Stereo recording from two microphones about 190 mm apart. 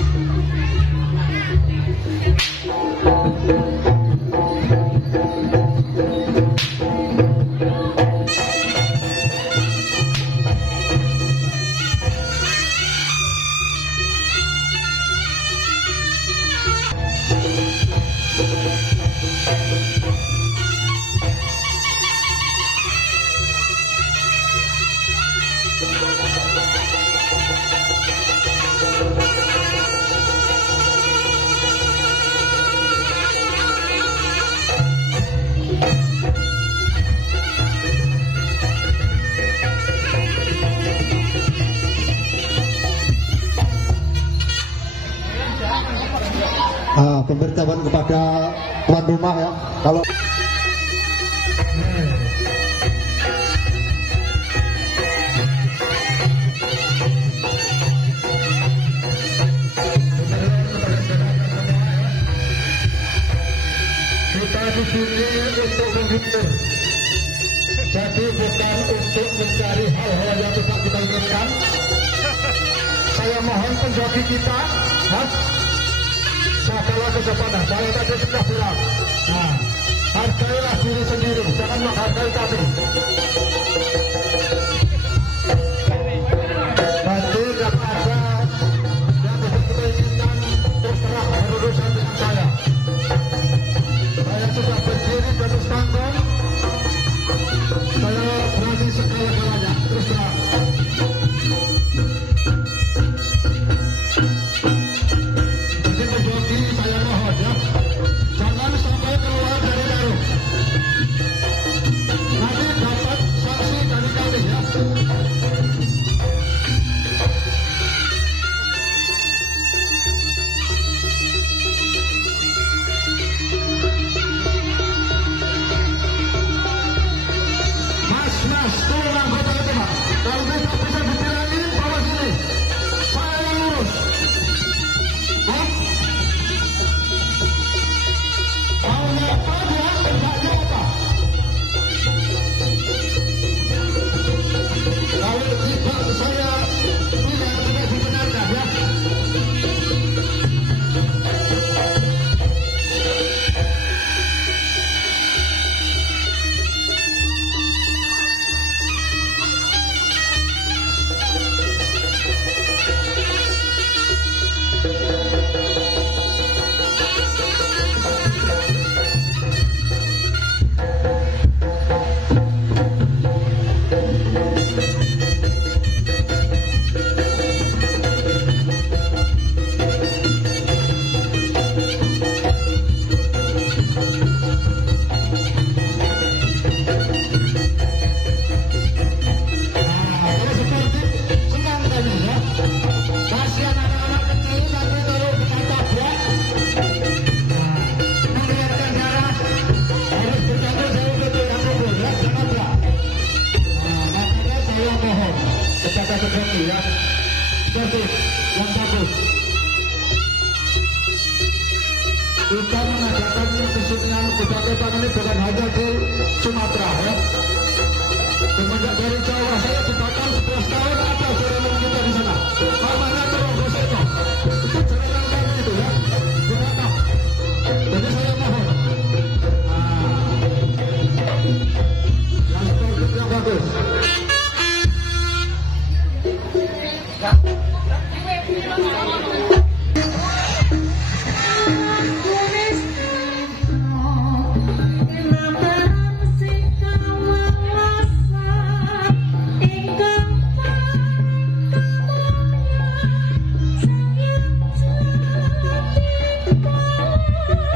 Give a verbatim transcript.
Uh, pemberitahuan kepada tuan rumah ya, kalau kita di sini untuk menghibur, jadi bukan untuk mencari hal-hal yang tidak kita inginkan. Saya mohon penjoki kita, Mas, segala kesopanan, saya tadi sudah bilang, nah, hargailah diri sendiri, jangan menghargai kami. Nanti kalau ada yang berkeinginan terserah berurusan dengan saya. Saya sudah berdiri di atas panggung, saya berani segala-galanya, terus terang. Ya, bagus, yang bagus. Kita mengadakan kesenian budaya tangan ini bukan hanya di Sumatera ya. Semenjak dari Jawa saya di Batam sebelas tahun ada jalanan kita di sana. Namanya Terogoseno. Itu jalanan kami itu ya. Di Batam. Jadi saya mohon. Nah, yang yang bagus.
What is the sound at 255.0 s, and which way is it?
Music, 60° left (ahead or behind).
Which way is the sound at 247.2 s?
60° left (ahead or behind).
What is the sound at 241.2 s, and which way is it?
Music, 60° left (ahead or behind).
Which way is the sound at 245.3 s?
60° left (ahead or behind).